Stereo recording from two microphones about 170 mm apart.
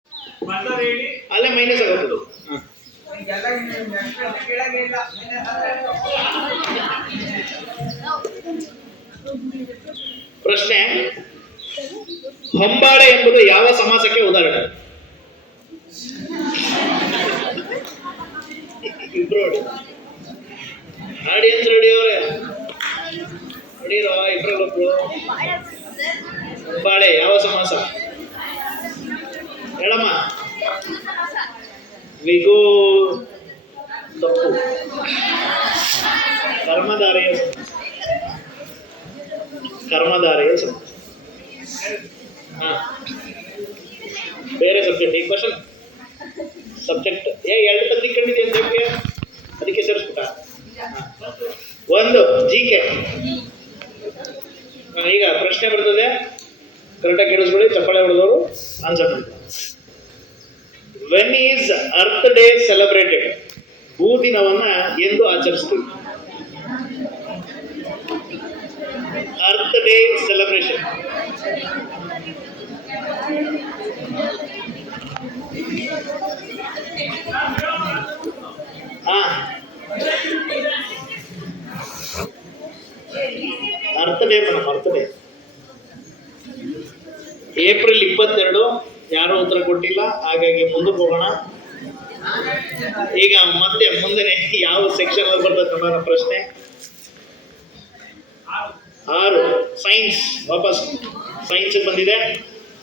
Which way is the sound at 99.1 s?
40° left (ahead or behind).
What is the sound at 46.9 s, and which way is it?
A man's voice, 50° left (ahead or behind).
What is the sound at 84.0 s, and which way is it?
A man's voice, 45° left (ahead or behind).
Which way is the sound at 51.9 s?
45° left (ahead or behind).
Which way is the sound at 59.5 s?
45° left (ahead or behind).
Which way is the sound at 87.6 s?
40° left (ahead or behind).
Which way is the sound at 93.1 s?
40° left (ahead or behind).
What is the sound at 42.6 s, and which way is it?
A man's voice, 55° left (ahead or behind).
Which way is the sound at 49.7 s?
45° left (ahead or behind).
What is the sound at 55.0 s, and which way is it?
A man's voice, 40° left (ahead or behind).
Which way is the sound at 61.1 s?
35° left (ahead or behind).